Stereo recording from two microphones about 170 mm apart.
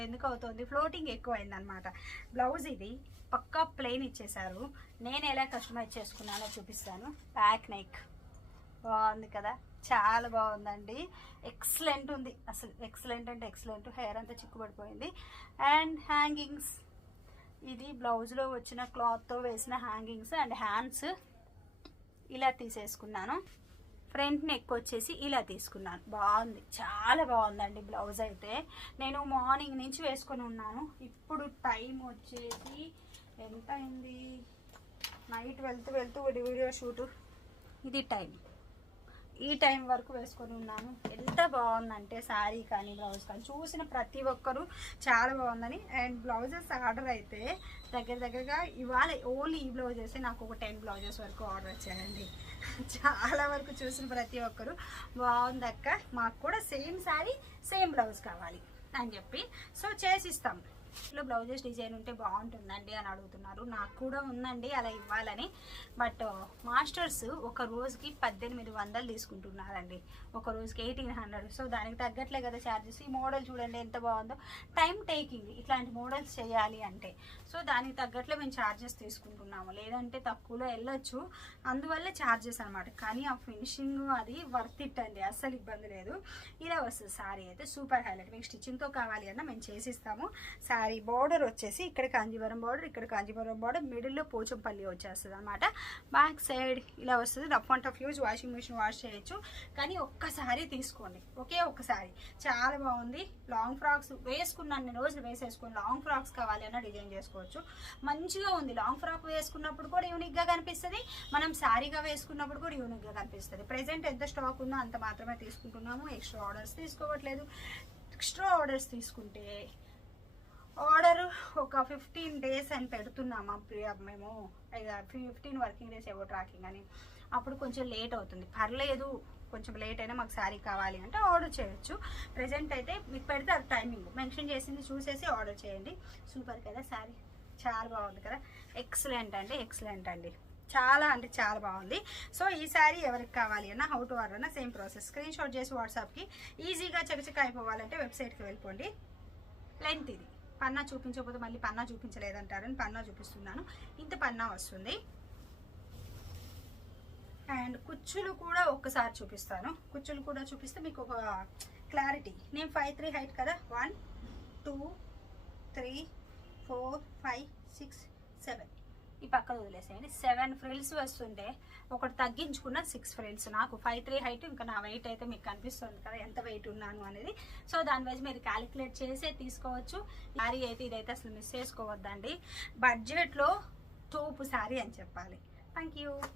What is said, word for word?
ఎందుకు అవుతుంది, ఫ్లోటింగ్ ఎక్కువ అయింది అనమాట. బ్లౌజ్ ఇది పక్కా ప్లెయిన్ ఇచ్చేసారు. నేను ఎలా కస్టమైజ్ చేసుకున్నానో చూపిస్తాను. బ్యాక్ నెక్ బాగుంది కదా, చాలా బాగుందండి, ఎక్సలెంట్ ఉంది అసలు, ఎక్సలెంట్ అంటే ఎక్సలెంట్. హెయిర్ అంతా చిక్కుపడిపోయింది. అండ్ హ్యాంగింగ్స్, ఇది బ్లౌజ్లో వచ్చిన క్లాత్తో వేసిన హ్యాంగింగ్స్. అండ్ హ్యాండ్స్ ఇలా తీసేసుకున్నాను. ఫ్రంట్ నెక్ వచ్చేసి ఇలా తీసుకున్నాను. బాగుంది, చాలా బాగుందండి బ్లౌజ్ అయితే. నేను మార్నింగ్ నుంచి వేసుకొని ఉన్నాను. ఇప్పుడు టైం వచ్చేసి ఎంత అయింది, నైట్ వెళ్తూ వెళ్తూ వీడియో షూటు, ఇది టైం, ఈ టైం వరకు వేసుకొని ఉన్నాను. ఎంత బాగుందంటే శారీ కానీ బ్లౌజ్ కానీ చూసిన ప్రతి ఒక్కరు చాలా బాగుందని. అండ్ బ్లౌజెస్ ఆర్డర్ అయితే దగ్గర దగ్గరగా ఇవాళ ఓన్లీ ఈ బ్లౌజెస్ నాకు ఒక టెన్ బ్లౌజెస్ వరకు ఆర్డర్ వచ్చాయండి. చాలా వరకు చూసిన ప్రతి ఒక్కరు బాగుందక్క, మాకు కూడా సేమ్ శారీ సేమ్ బ్లౌజ్ కావాలి అని చెప్పి సో చేసిస్తాం. ఇట్లా బ్లౌజెస్ డిజైన్ ఉంటే బాగుంటుందండి అని అడుగుతున్నారు. నాకు కూడా ఉందండి అలా ఇవ్వాలని. బట్ మాస్టర్స్ ఒక రోజుకి పద్దెనిమిది వందలు తీసుకుంటున్నారండి, ఒక రోజుకి ఎయిటీన్ హండ్రెడ్ సో దానికి తగ్గట్లే కదా ఛార్జెస్. ఈ మోడల్ చూడండి ఎంత బాగుందో, టైం టేకింగ్ ఇట్లాంటి మోడల్స్ చేయాలి అంటే. సో దానికి తగ్గట్లే మేము ఛార్జెస్ తీసుకుంటున్నాము, లేదంటే తక్కువలో వెళ్ళొచ్చు, అందువల్ల ఛార్జెస్ అనమాట. కానీ ఆ ఫినిషింగ్ అది వర్త్ ఇట్ అండి, అస్సలు ఇబ్బంది లేదు. ఇలా వస్తుంది శారీ అయితే సూపర్ హైలైట్. మీకు స్టిచ్చింగ్తో కావాలి అన్నా మేము చేసిస్తాము. శారీ బార్డర్ వచ్చేసి ఇక్కడ కాంజీవరం బార్డర్, ఇక్కడ కాంజీవరం బార్డర్, మిడిల్లో పోచంపల్లి వచ్చేస్తుంది అనమాట. బ్యాక్ సైడ్ ఇలా వస్తుంది. Rough and tough use, washing machine wash చేయొచ్చు. కానీ ఒక్కసారి తీసుకోండి, ఒకే ఒక్కసారి, చాలా బాగుంది. లాంగ్ ఫ్రాక్స్ వేసుకున్నాను రోజులు వేసేసుకుని లాంగ్ ఫ్రాక్స్ కావాలి అన్న డిజైన్ చేసుకోవచ్చు, మంచిగా ఉంది. లాంగ్ ఫ్రాక్ వేసుకున్నప్పుడు కూడా యూనిక్గా కనిపిస్తుంది, మనం శారీగా వేసుకున్నప్పుడు కూడా యూనిక్గా కనిపిస్తుంది. ప్రెజెంట్ ఎంత స్టాక్ ఉందో అంత మాత్రమే తీసుకుంటున్నాము, ఎక్స్ట్రా ఆర్డర్స్ తీసుకోవట్లేదు. ఎక్స్ట్రా ఆర్డర్స్ తీసుకుంటే ఆర్డర్ ఒక ఫిఫ్టీన్ డేస్ అని పెడుతున్నామా మేము, ఫిఫ్టీన్ వర్కింగ్ డేస్ ఏవో ట్రాకింగ్ అని, అప్పుడు కొంచెం లేట్ అవుతుంది. పర్లేదు కొంచెం లేట్ అయినా మాకు శారీ కావాలి అంటే ఆర్డర్ చేయొచ్చు. ప్రెజెంట్ అయితే మీకు పెడితే అది టైమింగ్ మెన్షన్ చేసింది చూసేసి ఆర్డర్ చేయండి. సూపర్ కదా శారీ, చాలా బాగుంది కదా, ఎక్సలెంట్ అండి, ఎక్సలెంట్ అండి, చాలా అంటే చాలా బాగుంది. సో ఈ శారీ ఎవరికి కావాలి అన్నా, హౌ టు ఆర్డర్ అన్నా సేమ్ ప్రాసెస్. స్క్రీన్ షాట్ చేసి వాట్సాప్కి ఈజీగా చకచక అయిపోవాలంటే వెబ్సైట్కి వెళ్ళిపోండి. లెంత్ ఇది పన్నా చూపించకపోతే మళ్ళీ పన్నా చూపించలేదంటారని పన్నా చూపిస్తున్నాను. ఇంత పన్నా వస్తుంది. అండ్ కుచ్చులు కూడా ఒక్కసారి చూపిస్తాను. కుచ్చులు కూడా చూపిస్తే మీకు ఒక క్లారిటీ. నేను ఫైవ్ త్రీ హైట్ కదా, one two three four five six seven, ఈ పక్కన వదిలేసేయండి. సెవెన్ ఫ్రిల్స్ వస్తుంటే ఒకటి తగ్గించుకున్న సిక్స్ ఫ్రిల్స్. నాకు ఫైవ్ త్రీ హైట్, ఇంకా నా వెయిట్ అయితే మీకు కనిపిస్తుంది కదా ఎంత వెయిట్ ఉన్నాను అనేది. సో దాని వైజ్ మీరు క్యాలిక్యులేట్ చేసే తీసుకోవచ్చు. శారీ అయితే ఇదైతే అసలు మిస్ చేసుకోవద్దండి. బడ్జెట్లో తోపు శారీ అని చెప్పాలి. Thank you.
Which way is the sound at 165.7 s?
Centre (ahead or behind).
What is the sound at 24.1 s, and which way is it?
A woman's voice, 10° left (ahead or behind).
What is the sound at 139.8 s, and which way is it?
A woman's voice, 5° left (ahead or behind).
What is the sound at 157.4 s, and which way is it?
A woman's voice, centre (ahead or behind).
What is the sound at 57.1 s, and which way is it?
A woman's voice, 15° right (ahead or behind).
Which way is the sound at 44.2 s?
Centre (ahead or behind).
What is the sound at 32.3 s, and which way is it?
Speech, 40° left (ahead or behind).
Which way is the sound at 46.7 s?
10° right (ahead or behind).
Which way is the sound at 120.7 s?
5° left (ahead or behind).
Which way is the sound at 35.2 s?
20° left (ahead or behind).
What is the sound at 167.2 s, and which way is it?
A woman's voice, centre (ahead or behind).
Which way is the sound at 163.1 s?
Centre (ahead or behind).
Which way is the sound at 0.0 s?
5° left (ahead or behind).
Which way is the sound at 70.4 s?
Centre (ahead or behind).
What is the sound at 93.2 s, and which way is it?
A woman's voice, 5° right (ahead or behind).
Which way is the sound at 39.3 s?
15° left (ahead or behind).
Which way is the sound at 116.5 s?
Centre (ahead or behind).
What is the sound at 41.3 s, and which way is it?
A woman's voice, 10° left (ahead or behind).